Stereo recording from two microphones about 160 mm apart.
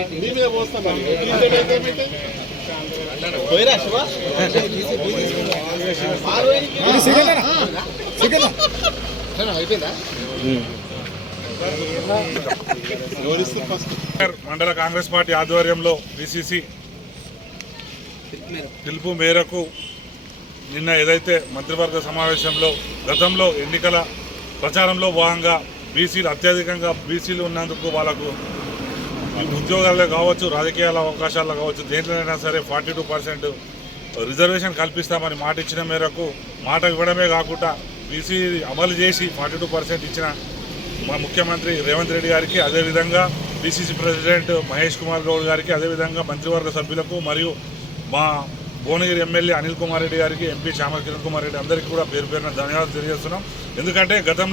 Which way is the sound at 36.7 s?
20° left (ahead or behind).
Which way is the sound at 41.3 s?
20° left (ahead or behind).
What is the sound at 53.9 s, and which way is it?
Speech, 25° left (ahead or behind).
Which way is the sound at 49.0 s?
20° left (ahead or behind).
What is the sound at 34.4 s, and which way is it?
Speech, 15° left (ahead or behind).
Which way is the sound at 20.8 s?
15° left (ahead or behind).